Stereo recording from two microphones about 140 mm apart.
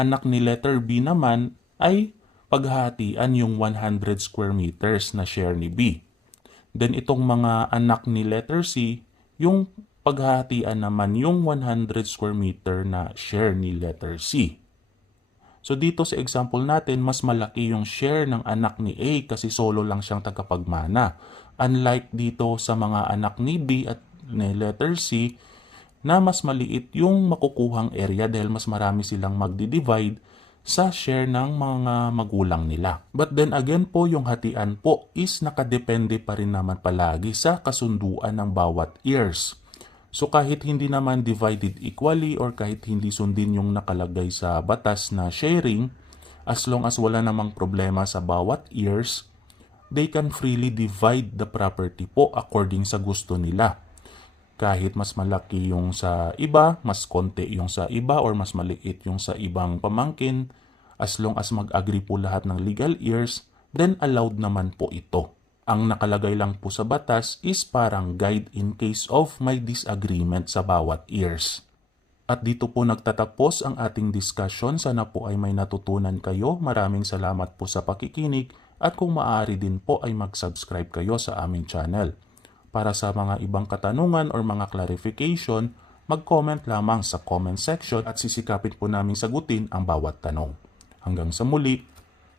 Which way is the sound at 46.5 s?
35° left (ahead or behind).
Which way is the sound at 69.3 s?
35° left (ahead or behind).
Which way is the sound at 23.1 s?
40° left (ahead or behind).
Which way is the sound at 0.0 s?
45° left (ahead or behind).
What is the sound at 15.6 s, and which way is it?
Speech, 40° left (ahead or behind).